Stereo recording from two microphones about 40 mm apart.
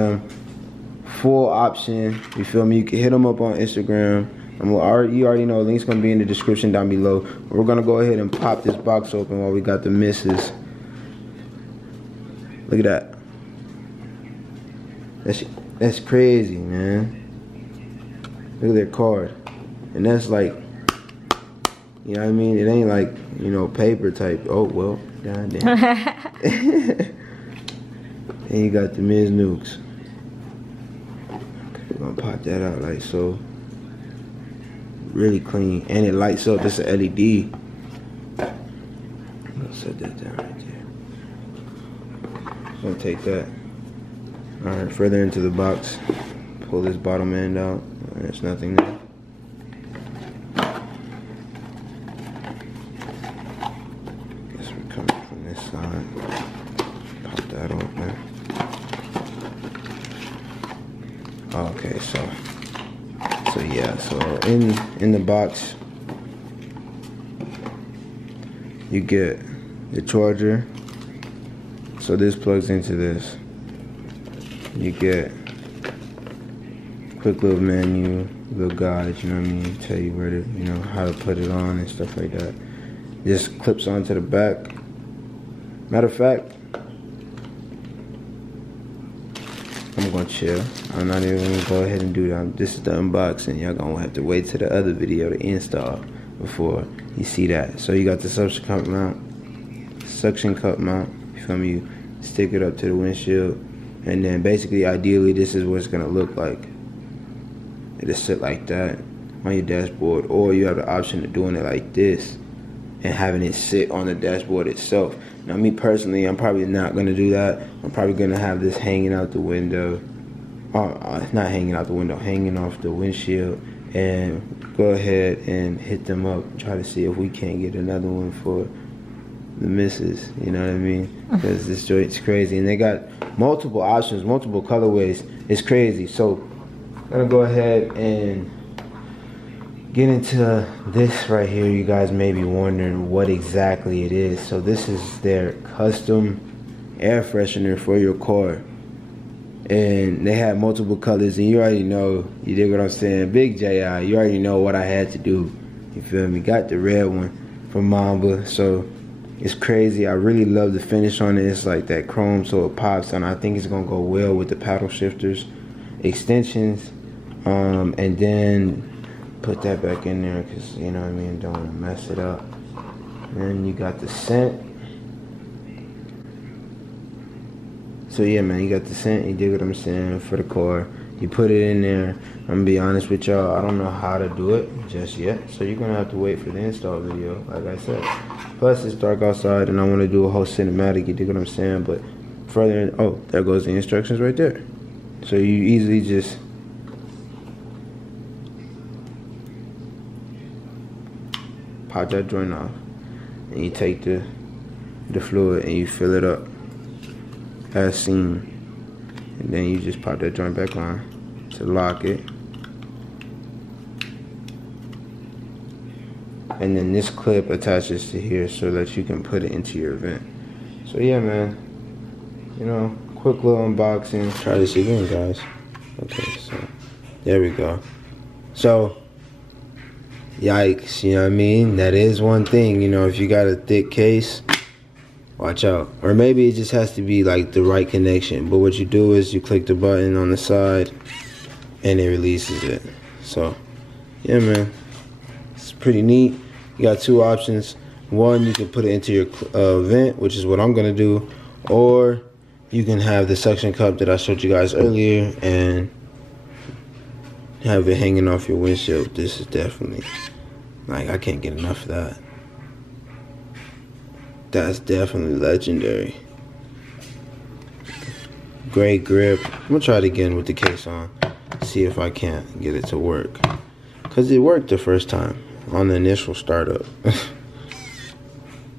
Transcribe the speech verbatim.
Um, full option, you feel me? You can hit them up on Instagram. And we'll already, you already know, link's gonna be in the description down below. We're gonna go ahead and pop this box open while we got the misses. Look at that. That's that's crazy, man. Look at their card, and that's like, you know what I mean? It ain't like, you know, paper type. Oh well, goddamn. And you got the Miz Nukes. Okay, we're gonna pop that out like so. Really clean, and it lights up. It's an L E D. I'm gonna set that down right there. I'm gonna take that. All right, further into the box. Pull this bottom end out. There's nothing there. Guess we're coming from this side. Pop that open. Okay, so. So yeah, so in in the box you get the charger. So this plugs into this. You get quick little menu, little guide, you know what I mean? Tell you where to, you know, how to put it on and stuff like that. Just clips onto the back. Matter of fact, I'm gonna chill. I'm not even gonna go ahead and do that. This is the unboxing. Y'all gonna have to wait to the other video to install before you see that. So you got the suction cup mount, suction cup mount. You feel me? You stick it up to the windshield, and then basically, ideally, this is what it's gonna look like. It'll sit like that on your dashboard, or you have the option of doing it like this and having it sit on the dashboard itself. Now, me personally, I'm probably not gonna do that. I'm probably gonna have this hanging out the window. Oh, uh, not hanging out the window, hanging off the windshield, and go ahead and hit them up. Try to see if we can't get another one for the missus. You know what I mean? Because this joint's crazy, and they got multiple options, multiple colorways. It's crazy. So I'm gonna go ahead and get into this right here. You guys may be wondering what exactly it is. So this is their custom air freshener for your car, and they have multiple colors, and you already know, you dig what I'm saying? Big J I, you already know what I had to do. You feel me? Got the red one from Mamba, so it's crazy. I really love the finish on it. It's like that chrome, so it pops, and I think it's gonna go well with the paddle shifters, extensions, um, and then put that back in there because, you know what I mean, don't want to mess it up. And then you got the scent. So yeah, man, you got the scent. You dig what I'm saying for the car. You put it in there. I'm gonna be honest with y'all, I don't know how to do it just yet, so you're gonna have to wait for the install video, like I said. Plus it's dark outside and I want to do a whole cinematic, you dig what I'm saying? But further in, oh, there goes the instructions right there. So you easily just pop that joint off, and you take the the fluid and you fill it up as seen, and then you just pop that joint back on to lock it. And then this clip attaches to here so that you can put it into your vent. So yeah, man, you know, quick little unboxing. Try this again, guys. Okay, so there we go. So yikes, you know what I mean? That is one thing, you know, if you got a thick case, watch out. Or maybe it just has to be like the right connection. But what you do is you click the button on the side and it releases it. So yeah, man, it's pretty neat. You got two options. One, you can put it into your uh, vent, which is what I'm gonna do, or you can have the suction cup that I showed you guys earlier and have it hanging off your windshield. This is definitely, like, I can't get enough of that. That's definitely legendary. Great grip. I'm gonna try it again with the case on, see if I can't get it to work, because it worked the first time on the initial startup.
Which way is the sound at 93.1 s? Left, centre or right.
Left.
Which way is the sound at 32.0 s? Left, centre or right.
Left.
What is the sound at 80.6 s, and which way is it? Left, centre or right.
Speech, centre.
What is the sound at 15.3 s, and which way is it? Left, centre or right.
Speech, left.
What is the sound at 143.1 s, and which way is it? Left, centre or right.
Speech, left.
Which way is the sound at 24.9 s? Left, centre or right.
Centre.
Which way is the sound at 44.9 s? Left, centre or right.
Left.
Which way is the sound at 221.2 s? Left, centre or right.
Centre.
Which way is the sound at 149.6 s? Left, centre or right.
Left.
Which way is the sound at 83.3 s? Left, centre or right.
Left.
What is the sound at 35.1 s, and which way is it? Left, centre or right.
Speech, left.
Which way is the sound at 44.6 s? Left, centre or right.
Centre.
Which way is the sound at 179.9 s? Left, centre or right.
Centre.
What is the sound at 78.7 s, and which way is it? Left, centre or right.
Speech, left.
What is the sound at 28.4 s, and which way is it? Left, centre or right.
Speech, left.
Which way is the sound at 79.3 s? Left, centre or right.
Centre.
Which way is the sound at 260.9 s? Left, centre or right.
Centre.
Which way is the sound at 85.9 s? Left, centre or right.
Left.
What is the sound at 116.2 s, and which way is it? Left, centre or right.
Speech, left.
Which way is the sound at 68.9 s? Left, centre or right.
Left.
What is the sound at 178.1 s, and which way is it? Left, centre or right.
Speech, left.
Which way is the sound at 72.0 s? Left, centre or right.
Left.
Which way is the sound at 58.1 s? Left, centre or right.
Centre.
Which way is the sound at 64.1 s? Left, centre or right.
Centre.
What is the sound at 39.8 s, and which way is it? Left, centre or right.
Speech, left.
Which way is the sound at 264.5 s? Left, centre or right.
Centre.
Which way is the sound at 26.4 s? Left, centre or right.
Left.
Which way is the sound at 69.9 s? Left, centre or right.
Left.